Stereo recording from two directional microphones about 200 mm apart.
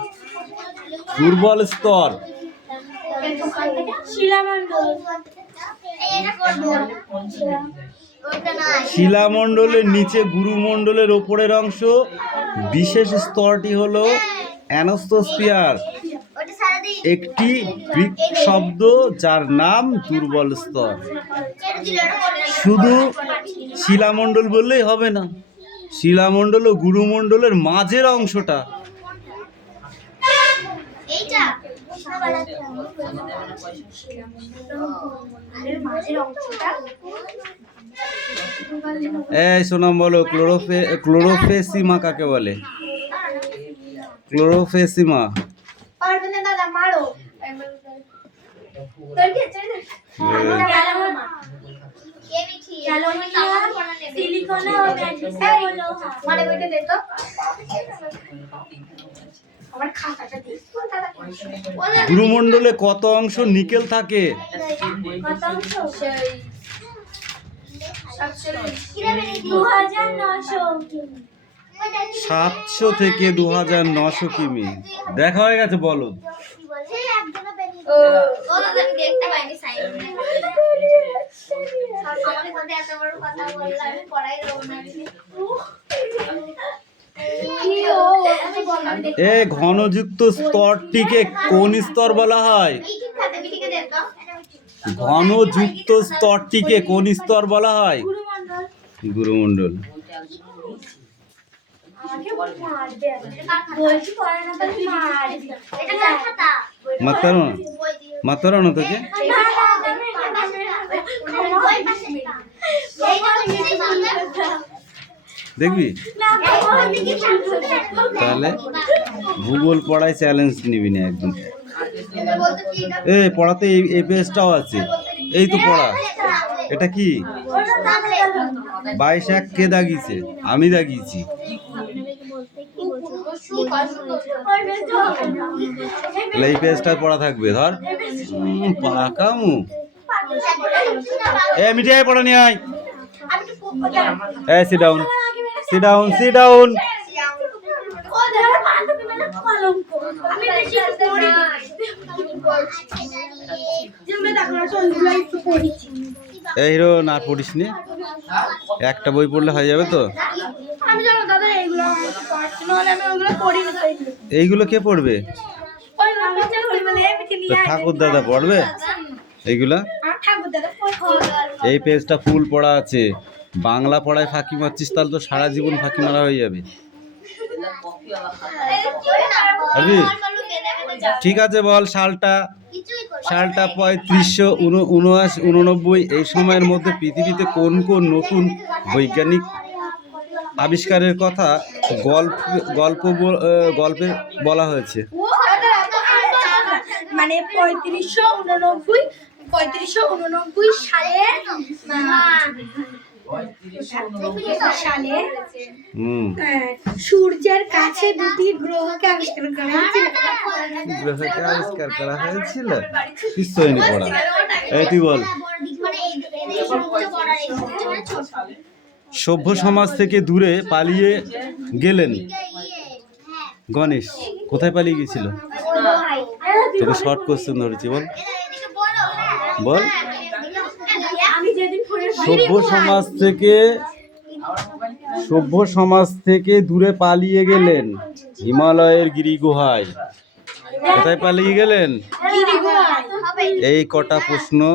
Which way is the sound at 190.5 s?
60° left (ahead or behind).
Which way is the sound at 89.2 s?
45° left (ahead or behind).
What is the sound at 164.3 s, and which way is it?
Speech, 60° left (ahead or behind).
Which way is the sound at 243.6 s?
55° left (ahead or behind).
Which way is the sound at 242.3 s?
35° right (ahead or behind).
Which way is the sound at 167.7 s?
40° left (ahead or behind).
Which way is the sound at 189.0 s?
55° left (ahead or behind).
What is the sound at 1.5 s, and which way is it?
Speech, 30° left (ahead or behind).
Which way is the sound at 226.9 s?
45° left (ahead or behind).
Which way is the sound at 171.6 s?
60° left (ahead or behind).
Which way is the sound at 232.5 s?
20° left (ahead or behind).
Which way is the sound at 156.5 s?
55° left (ahead or behind).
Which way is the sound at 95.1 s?
35° left (ahead or behind).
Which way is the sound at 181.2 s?
55° left (ahead or behind).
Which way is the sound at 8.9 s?
45° left (ahead or behind).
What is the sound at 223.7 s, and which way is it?
Speech, 60° left (ahead or behind).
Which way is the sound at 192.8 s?
60° left (ahead or behind).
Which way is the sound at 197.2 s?
40° right (ahead or behind).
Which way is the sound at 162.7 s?
25° right (ahead or behind).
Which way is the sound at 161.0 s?
50° right (ahead or behind).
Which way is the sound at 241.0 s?
55° left (ahead or behind).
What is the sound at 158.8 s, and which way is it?
Speech, 60° left (ahead or behind).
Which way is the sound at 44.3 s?
45° left (ahead or behind).